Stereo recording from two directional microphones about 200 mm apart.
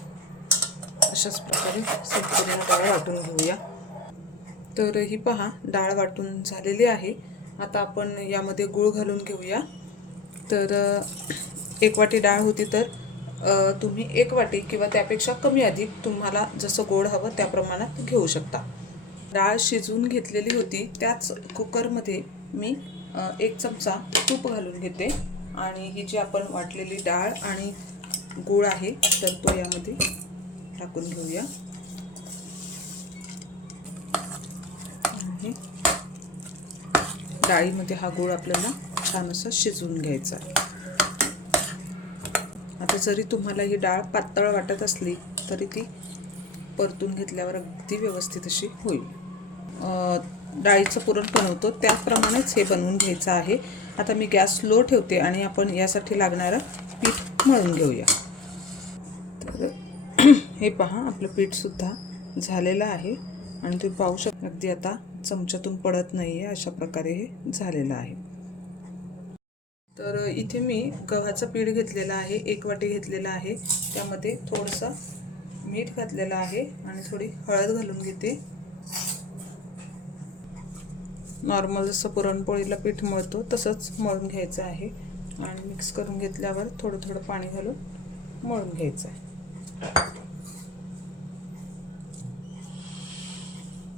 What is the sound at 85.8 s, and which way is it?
Speech, 40° left (ahead or behind).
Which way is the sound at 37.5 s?
45° left (ahead or behind).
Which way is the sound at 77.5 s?
50° left (ahead or behind).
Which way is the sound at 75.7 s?
50° left (ahead or behind).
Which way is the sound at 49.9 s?
45° left (ahead or behind).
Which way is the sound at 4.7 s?
45° left (ahead or behind).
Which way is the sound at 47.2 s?
45° left (ahead or behind).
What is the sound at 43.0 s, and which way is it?
Speech, 45° left (ahead or behind).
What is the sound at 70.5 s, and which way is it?
Speech, 50° left (ahead or behind).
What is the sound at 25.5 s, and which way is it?
A woman's voice, 30° left (ahead or behind).